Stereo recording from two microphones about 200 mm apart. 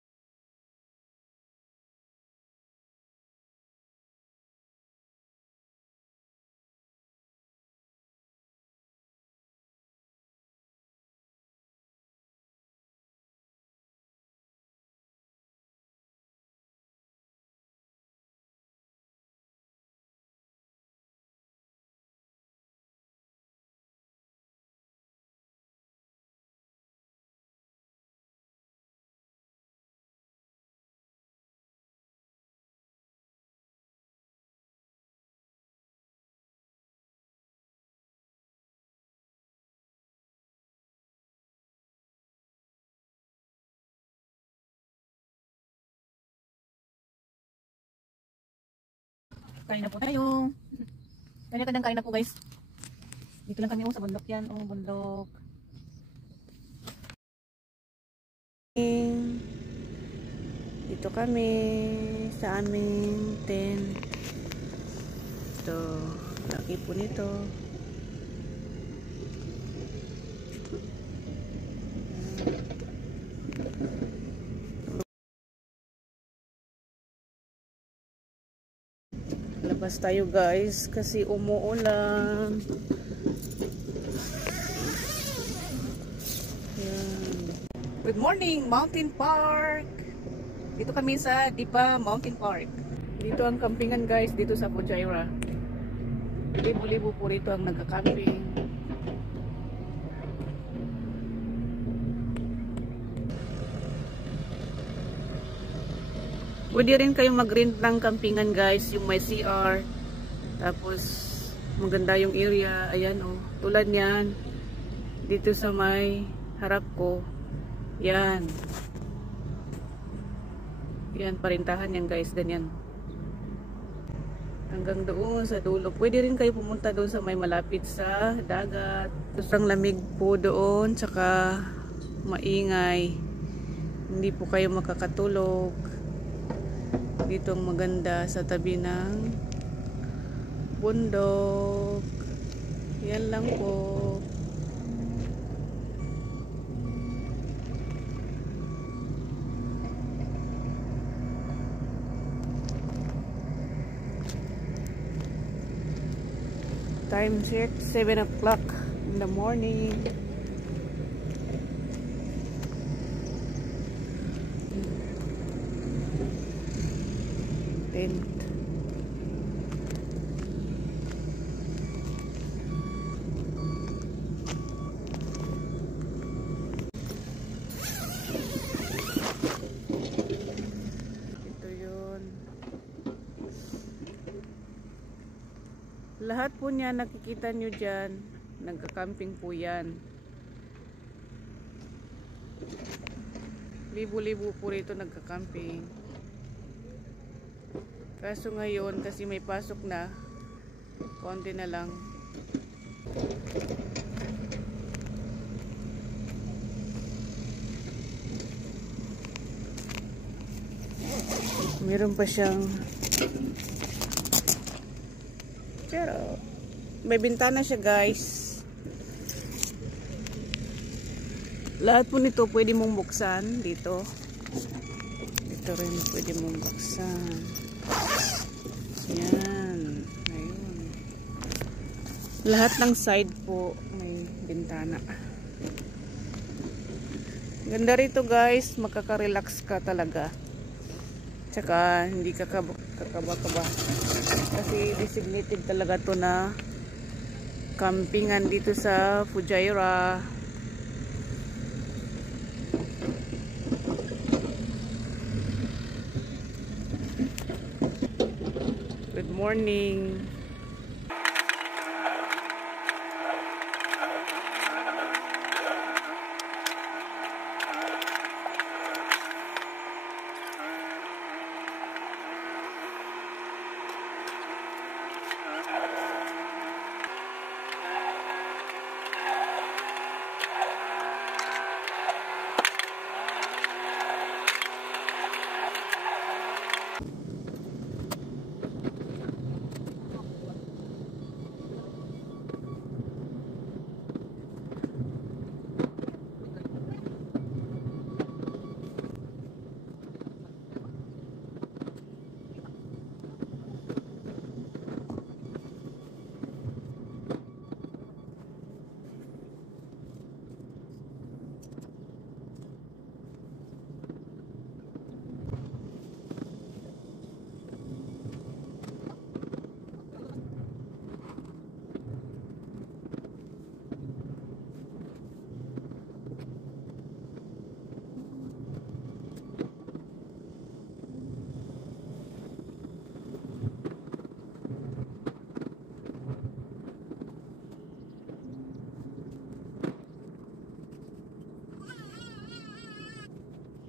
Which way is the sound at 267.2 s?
10° right (ahead or behind).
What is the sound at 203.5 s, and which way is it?
Vehicle, 35° right (ahead or behind).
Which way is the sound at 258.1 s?
20° right (ahead or behind).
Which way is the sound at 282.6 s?
10° right (ahead or behind).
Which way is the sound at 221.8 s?
25° left (ahead or behind).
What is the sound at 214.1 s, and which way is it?
Typing, 25° left (ahead or behind).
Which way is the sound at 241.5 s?
10° right (ahead or behind).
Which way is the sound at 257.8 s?
45° right (ahead or behind).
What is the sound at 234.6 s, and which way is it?
Speech, centre (ahead or behind).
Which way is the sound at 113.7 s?
15° right (ahead or behind).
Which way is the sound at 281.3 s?
Centre (ahead or behind).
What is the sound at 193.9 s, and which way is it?
Speech, 5° right (ahead or behind).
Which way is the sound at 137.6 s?
Centre (ahead or behind).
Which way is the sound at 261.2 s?
10° right (ahead or behind).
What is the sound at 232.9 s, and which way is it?
A woman's voice, 30° right (ahead or behind).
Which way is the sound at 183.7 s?
40° left (ahead or behind).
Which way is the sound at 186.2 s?
10° right (ahead or behind).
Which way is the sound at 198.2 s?
5° right (ahead or behind).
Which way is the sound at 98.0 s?
40° right (ahead or behind).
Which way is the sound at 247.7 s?
15° right (ahead or behind).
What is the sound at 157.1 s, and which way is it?
Speech, 10° left (ahead or behind).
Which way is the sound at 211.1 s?
35° right (ahead or behind).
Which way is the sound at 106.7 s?
10° right (ahead or behind).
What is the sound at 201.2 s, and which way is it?
Speech, 5° right (ahead or behind).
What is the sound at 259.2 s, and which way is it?
Speech, 10° right (ahead or behind).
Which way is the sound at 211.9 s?
15° right (ahead or behind).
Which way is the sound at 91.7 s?
5° left (ahead or behind).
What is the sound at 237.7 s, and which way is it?
Speech, 5° right (ahead or behind).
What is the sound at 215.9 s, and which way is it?
Speech, 10° right (ahead or behind).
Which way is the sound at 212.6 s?
40° right (ahead or behind).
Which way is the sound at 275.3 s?
10° right (ahead or behind).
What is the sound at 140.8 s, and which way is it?
Speech, 5° right (ahead or behind).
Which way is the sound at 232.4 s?
20° right (ahead or behind).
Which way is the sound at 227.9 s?
10° right (ahead or behind).